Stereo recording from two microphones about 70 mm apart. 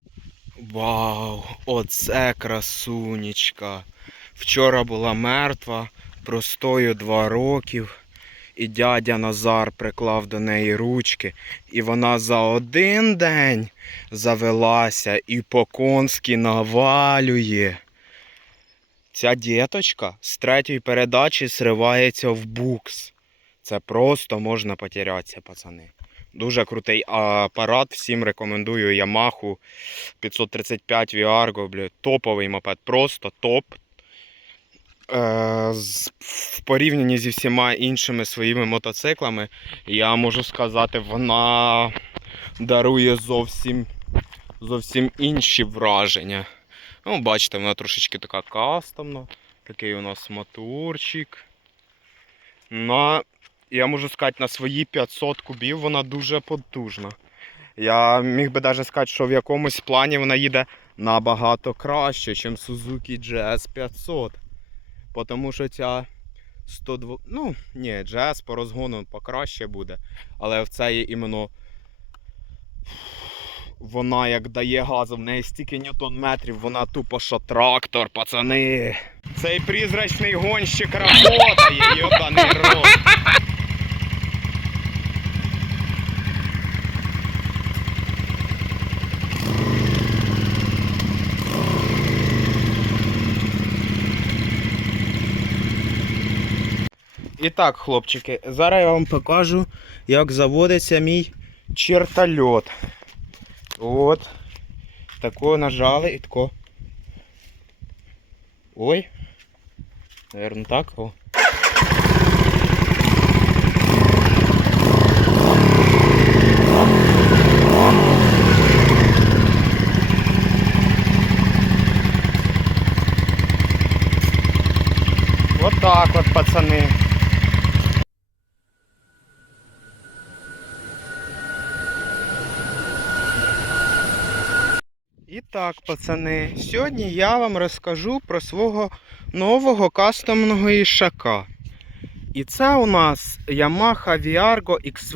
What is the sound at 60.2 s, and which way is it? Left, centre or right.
Speech, centre.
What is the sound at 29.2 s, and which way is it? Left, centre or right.
Speech, left.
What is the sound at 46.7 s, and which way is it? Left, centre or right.
Speech, centre.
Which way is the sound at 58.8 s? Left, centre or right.
Left.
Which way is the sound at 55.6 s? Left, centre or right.
Centre.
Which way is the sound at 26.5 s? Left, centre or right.
Left.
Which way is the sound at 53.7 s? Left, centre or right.
Left.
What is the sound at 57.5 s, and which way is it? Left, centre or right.
Speech, left.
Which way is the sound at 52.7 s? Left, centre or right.
Centre.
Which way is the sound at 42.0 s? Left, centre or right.
Right.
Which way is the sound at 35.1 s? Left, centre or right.
Left.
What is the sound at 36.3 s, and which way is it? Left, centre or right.
Speech, left.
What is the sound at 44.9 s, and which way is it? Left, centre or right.
Speech, centre.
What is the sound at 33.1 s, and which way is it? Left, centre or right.
Speech, left.